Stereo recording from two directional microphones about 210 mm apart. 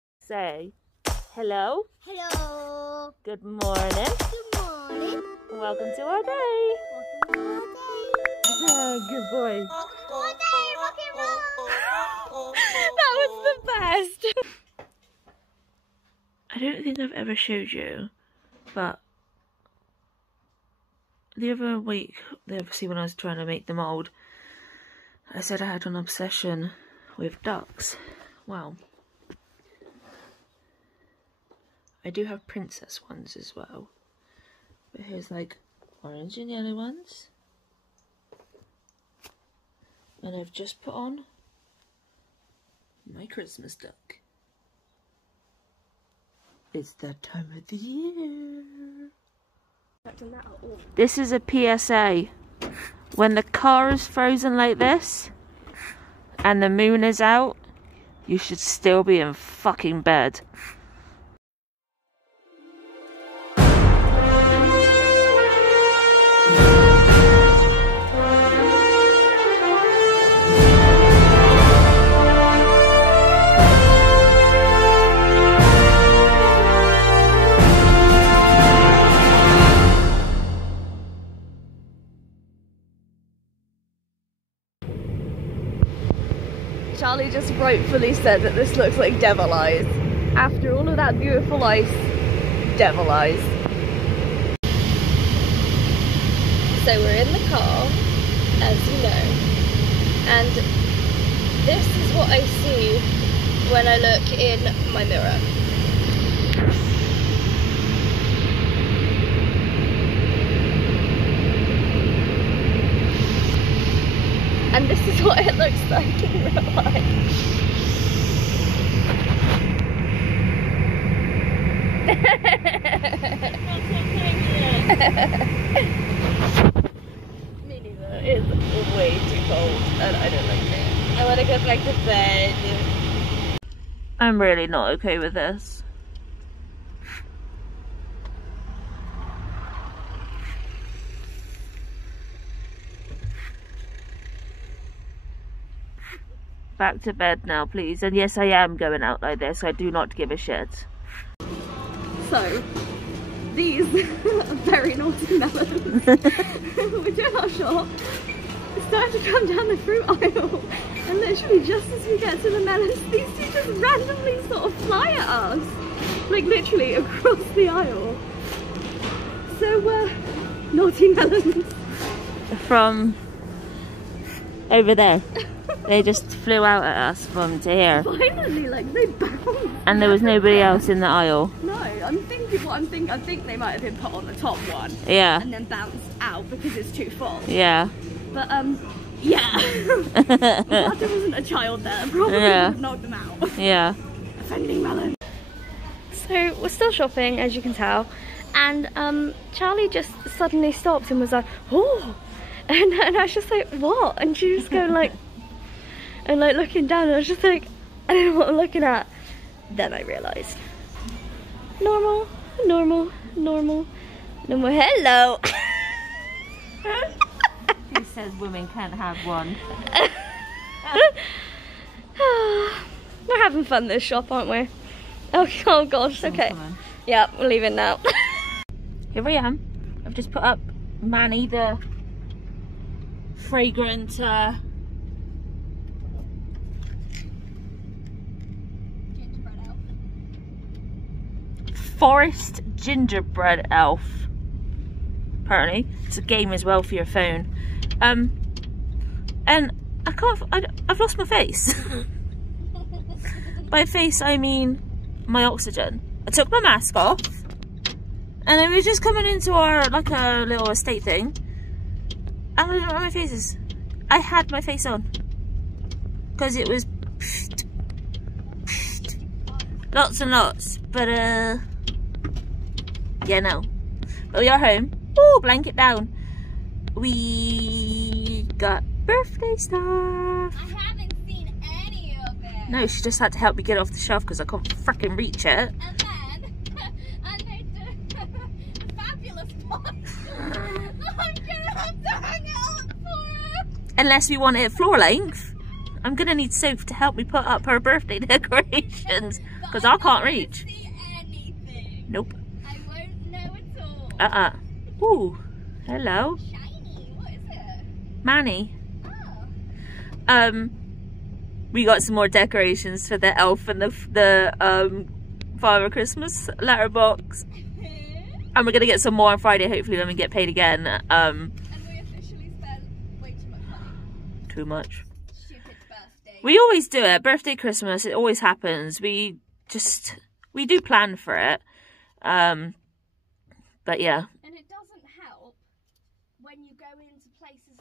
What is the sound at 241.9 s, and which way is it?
A woman's voice, centre (ahead or behind).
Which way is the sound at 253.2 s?
10° left (ahead or behind).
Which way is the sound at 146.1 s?
10° left (ahead or behind).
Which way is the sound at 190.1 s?
5° right (ahead or behind).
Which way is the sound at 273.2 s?
15° left (ahead or behind).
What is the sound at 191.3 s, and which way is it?
Speech, 5° left (ahead or behind).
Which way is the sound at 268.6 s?
15° left (ahead or behind).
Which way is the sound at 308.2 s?
10° left (ahead or behind).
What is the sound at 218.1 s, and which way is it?
A woman's voice, 5° left (ahead or behind).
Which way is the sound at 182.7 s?
15° left (ahead or behind).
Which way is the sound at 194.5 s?
5° left (ahead or behind).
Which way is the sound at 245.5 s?
10° left (ahead or behind).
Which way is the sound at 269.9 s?
10° left (ahead or behind).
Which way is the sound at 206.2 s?
5° left (ahead or behind).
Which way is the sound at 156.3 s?
10° left (ahead or behind).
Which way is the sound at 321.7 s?
10° left (ahead or behind).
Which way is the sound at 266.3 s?
15° left (ahead or behind).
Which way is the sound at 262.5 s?
15° left (ahead or behind).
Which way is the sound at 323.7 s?
10° left (ahead or behind).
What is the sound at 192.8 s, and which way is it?
Speech, 5° left (ahead or behind).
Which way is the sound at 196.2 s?
5° left (ahead or behind).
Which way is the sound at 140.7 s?
50° left (ahead or behind).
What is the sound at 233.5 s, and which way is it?
A woman's voice, 20° right (ahead or behind).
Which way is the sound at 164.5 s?
5° left (ahead or behind).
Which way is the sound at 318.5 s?
10° left (ahead or behind).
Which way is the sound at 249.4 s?
10° left (ahead or behind).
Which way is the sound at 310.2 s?
10° left (ahead or behind).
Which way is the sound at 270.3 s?
10° left (ahead or behind).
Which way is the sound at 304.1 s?
10° left (ahead or behind).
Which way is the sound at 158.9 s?
10° left (ahead or behind).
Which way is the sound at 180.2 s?
5° right (ahead or behind).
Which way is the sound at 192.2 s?
5° right (ahead or behind).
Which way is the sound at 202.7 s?
5° left (ahead or behind).